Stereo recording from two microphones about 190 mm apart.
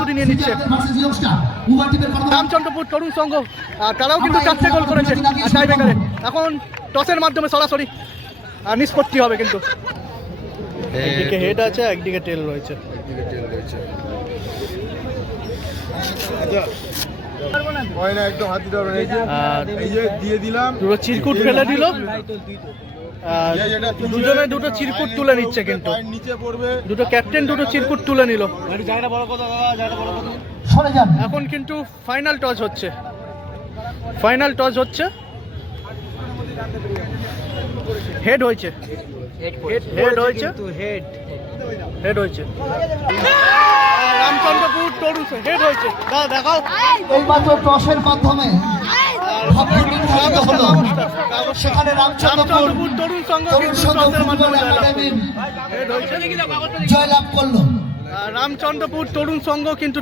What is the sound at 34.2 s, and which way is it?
Speech, 5° right (ahead or behind).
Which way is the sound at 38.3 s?
10° right (ahead or behind).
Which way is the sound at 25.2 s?
10° right (ahead or behind).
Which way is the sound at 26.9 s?
5° right (ahead or behind).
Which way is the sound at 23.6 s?
35° right (ahead or behind).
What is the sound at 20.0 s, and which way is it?
Speech, 15° right (ahead or behind).